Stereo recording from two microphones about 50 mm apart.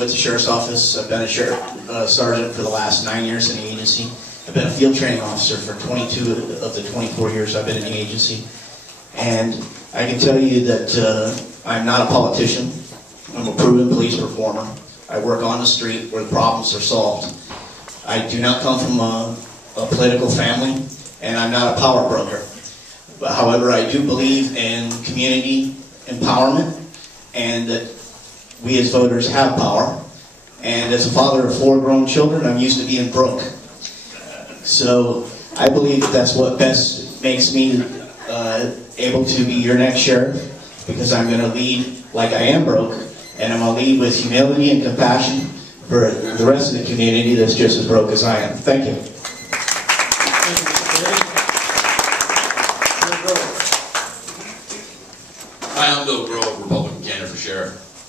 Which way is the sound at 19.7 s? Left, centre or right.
Left.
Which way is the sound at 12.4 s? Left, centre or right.
Left.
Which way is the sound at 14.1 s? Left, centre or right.
Left.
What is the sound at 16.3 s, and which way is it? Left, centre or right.
A man's voice, left.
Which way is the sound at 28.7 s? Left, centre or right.
Left.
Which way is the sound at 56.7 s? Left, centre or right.
Left.